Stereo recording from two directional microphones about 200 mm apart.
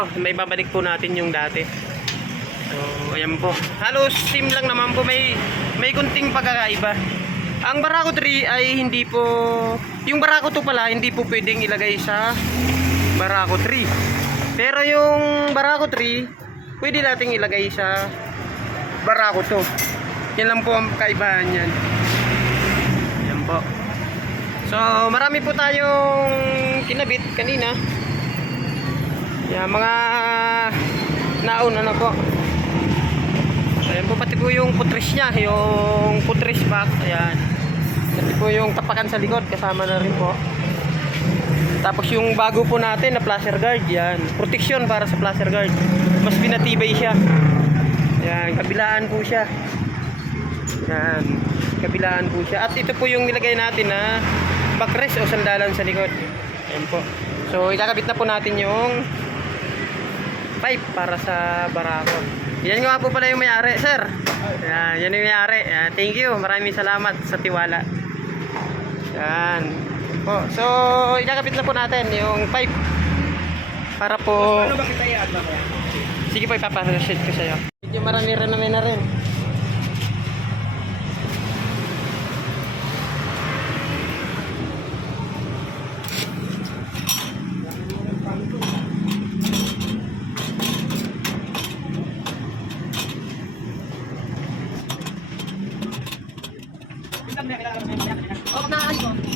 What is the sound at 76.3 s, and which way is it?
Speech, 5° left (ahead or behind).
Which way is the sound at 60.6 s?
5° left (ahead or behind).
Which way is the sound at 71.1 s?
5° left (ahead or behind).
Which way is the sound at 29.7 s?
10° left (ahead or behind).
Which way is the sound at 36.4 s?
Centre (ahead or behind).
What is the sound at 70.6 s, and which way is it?
Speech, 15° right (ahead or behind).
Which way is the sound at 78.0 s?
20° right (ahead or behind).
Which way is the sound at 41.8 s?
5° left (ahead or behind).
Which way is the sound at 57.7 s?
5° left (ahead or behind).